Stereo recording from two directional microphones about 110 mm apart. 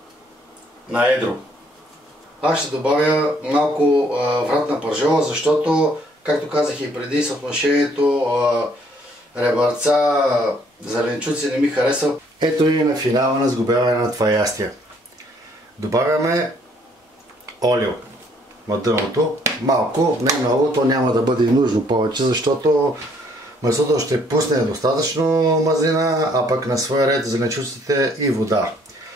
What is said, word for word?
на едро. Аз ще добавя малко а, вратна пържола, защото, както казах и преди, съотношението а, ребърца, зеленчуци не ми харесва. Ето имаме финала на сгубяване на това ястие. Добавяме олио на дъното. Малко, не много, то няма да бъде и нужно повече, защото месото ще пусне достатъчно мазнина, а пък на своя ред зеленчуците и вода.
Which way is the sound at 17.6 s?
35° right (ahead or behind).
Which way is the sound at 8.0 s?
10° right (ahead or behind).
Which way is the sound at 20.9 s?
40° right (ahead or behind).